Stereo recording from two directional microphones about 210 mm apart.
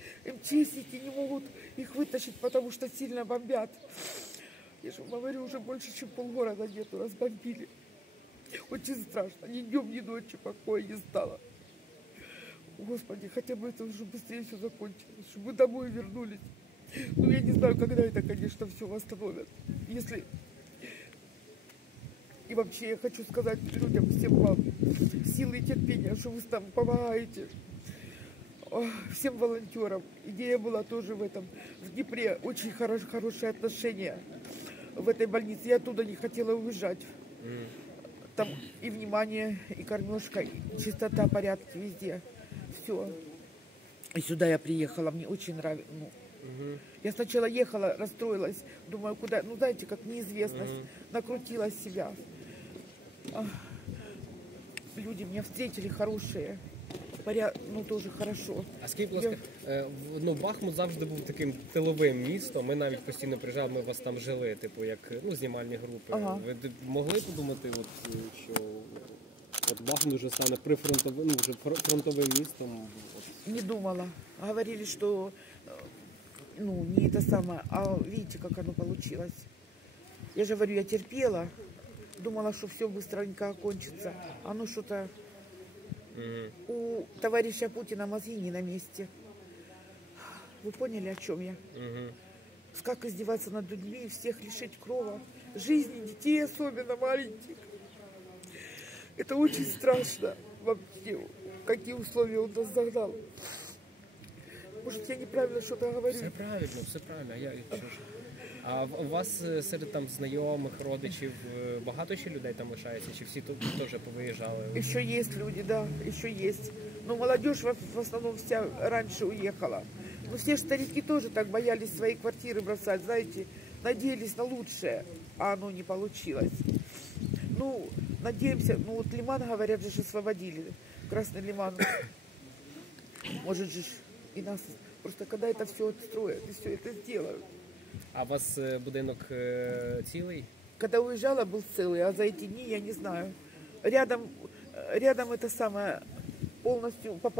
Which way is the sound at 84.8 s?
Centre (ahead or behind).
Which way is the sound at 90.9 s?
5° right (ahead or behind).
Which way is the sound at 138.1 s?
55° right (ahead or behind).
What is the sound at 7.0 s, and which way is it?
A man's voice, 5° right (ahead or behind).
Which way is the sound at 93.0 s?
15° right (ahead or behind).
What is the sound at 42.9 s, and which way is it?
A man's voice, 10° right (ahead or behind).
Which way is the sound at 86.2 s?
55° right (ahead or behind).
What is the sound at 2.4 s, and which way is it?
Speech, centre (ahead or behind).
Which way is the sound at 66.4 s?
55° right (ahead or behind).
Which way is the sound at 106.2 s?
55° right (ahead or behind).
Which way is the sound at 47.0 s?
10° right (ahead or behind).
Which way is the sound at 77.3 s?
Centre (ahead or behind).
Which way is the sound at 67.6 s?
60° left (ahead or behind).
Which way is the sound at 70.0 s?
50° left (ahead or behind).